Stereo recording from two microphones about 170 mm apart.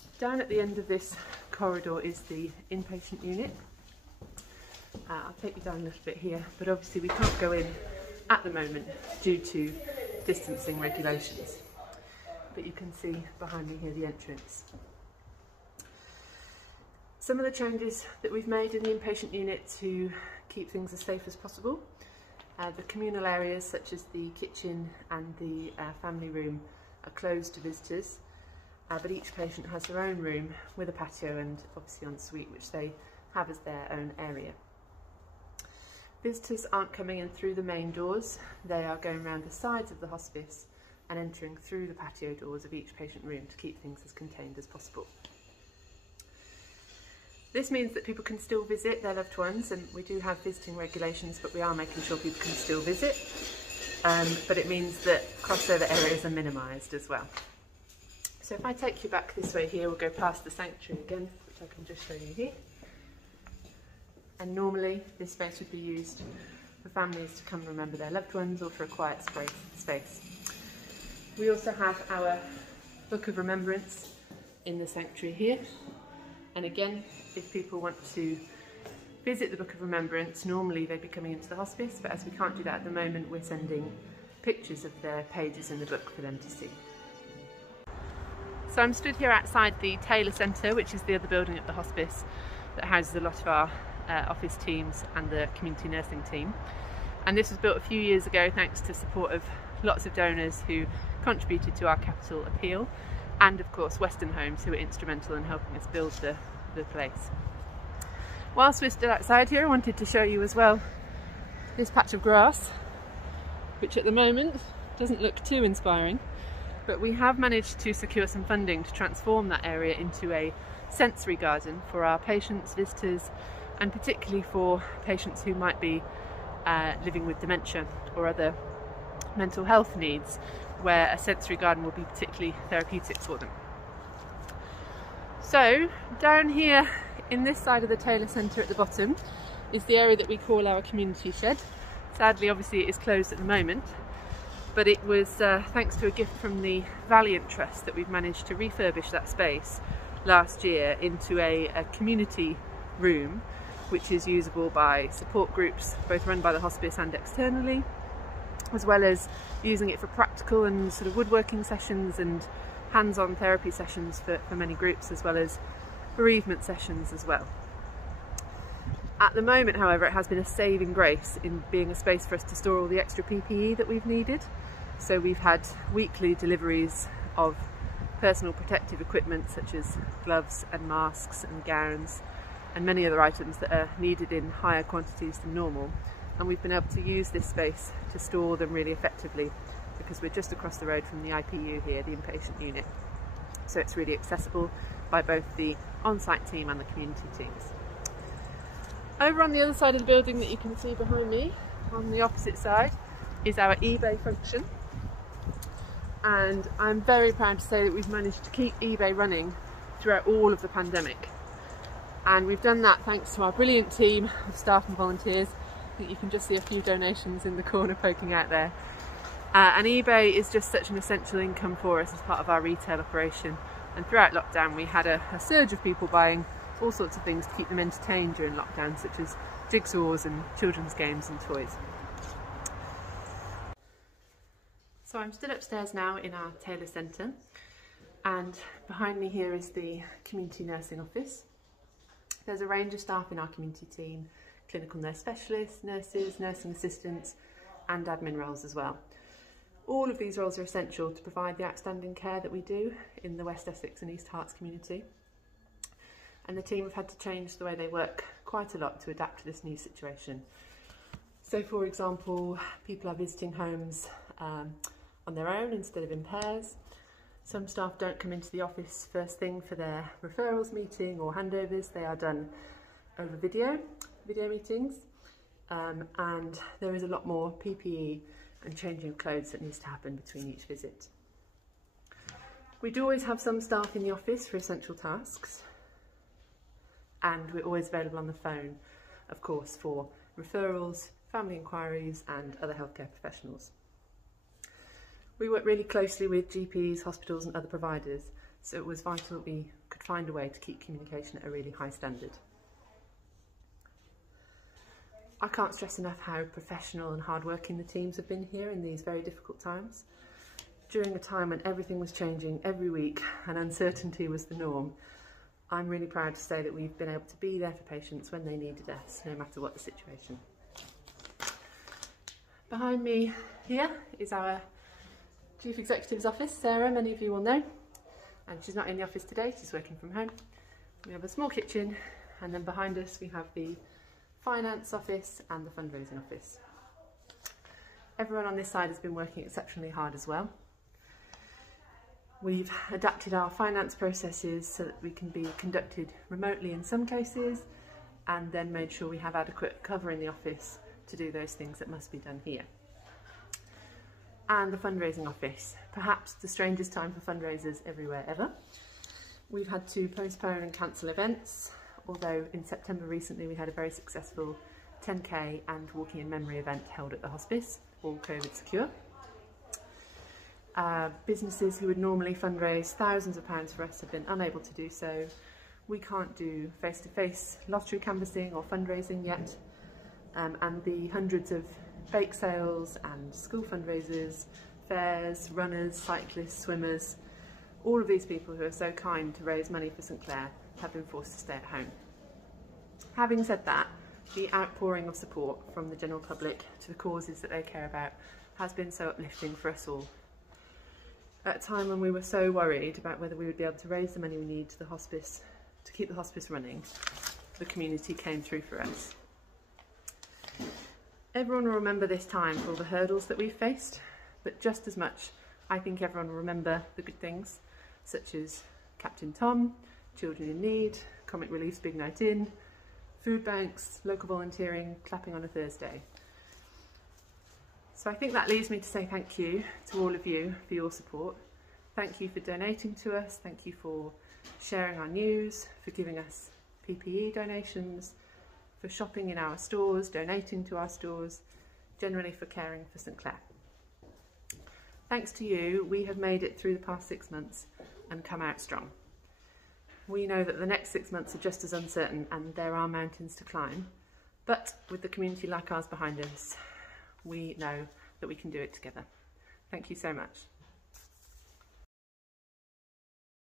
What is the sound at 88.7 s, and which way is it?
Speech, 5° right (ahead or behind).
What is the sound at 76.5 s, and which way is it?
A woman's voice, 35° right (ahead or behind).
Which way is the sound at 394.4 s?
15° right (ahead or behind).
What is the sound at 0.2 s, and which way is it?
A woman's voice, 5° right (ahead or behind).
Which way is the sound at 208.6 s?
15° right (ahead or behind).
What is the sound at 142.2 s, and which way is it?
Speech, 5° right (ahead or behind).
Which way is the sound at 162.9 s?
15° right (ahead or behind).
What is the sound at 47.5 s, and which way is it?
Speech, 10° right (ahead or behind).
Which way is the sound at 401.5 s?
15° right (ahead or behind).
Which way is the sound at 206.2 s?
20° right (ahead or behind).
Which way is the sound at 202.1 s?
15° right (ahead or behind).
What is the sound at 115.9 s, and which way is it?
Speech, 35° right (ahead or behind).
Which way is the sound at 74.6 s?
45° right (ahead or behind).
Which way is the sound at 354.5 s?
15° right (ahead or behind).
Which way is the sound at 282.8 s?
10° right (ahead or behind).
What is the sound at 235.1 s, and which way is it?
Speech, 10° right (ahead or behind).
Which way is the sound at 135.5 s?
5° right (ahead or behind).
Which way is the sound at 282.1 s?
15° right (ahead or behind).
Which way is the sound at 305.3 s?
15° right (ahead or behind).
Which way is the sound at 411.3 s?
15° right (ahead or behind).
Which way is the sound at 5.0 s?
10° right (ahead or behind).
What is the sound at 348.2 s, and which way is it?
A woman's voice, 15° right (ahead or behind).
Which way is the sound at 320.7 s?
30° right (ahead or behind).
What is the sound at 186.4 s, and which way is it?
Speech, 20° right (ahead or behind).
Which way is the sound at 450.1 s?
15° right (ahead or behind).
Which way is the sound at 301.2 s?
15° right (ahead or behind).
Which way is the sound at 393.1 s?
15° right (ahead or behind).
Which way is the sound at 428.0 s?
15° right (ahead or behind).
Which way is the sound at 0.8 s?
20° right (ahead or behind).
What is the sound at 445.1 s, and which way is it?
Speech, 15° right (ahead or behind).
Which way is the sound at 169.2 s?
15° right (ahead or behind).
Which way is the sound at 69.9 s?
15° right (ahead or behind).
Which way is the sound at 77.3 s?
10° right (ahead or behind).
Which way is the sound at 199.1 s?
15° right (ahead or behind).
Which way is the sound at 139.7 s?
30° right (ahead or behind).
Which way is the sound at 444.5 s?
15° right (ahead or behind).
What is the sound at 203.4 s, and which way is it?
Speech, 5° right (ahead or behind).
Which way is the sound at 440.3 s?
15° right (ahead or behind).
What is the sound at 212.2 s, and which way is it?
Speech, 20° right (ahead or behind).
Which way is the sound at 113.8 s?
40° right (ahead or behind).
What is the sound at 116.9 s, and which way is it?
Speech, 15° right (ahead or behind).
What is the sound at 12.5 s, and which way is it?
A woman's voice, 15° right (ahead or behind).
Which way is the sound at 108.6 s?
10° right (ahead or behind).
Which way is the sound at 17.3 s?
15° right (ahead or behind).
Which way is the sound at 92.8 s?
Centre (ahead or behind).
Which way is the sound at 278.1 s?
15° right (ahead or behind).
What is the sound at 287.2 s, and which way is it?
Speech, 15° right (ahead or behind).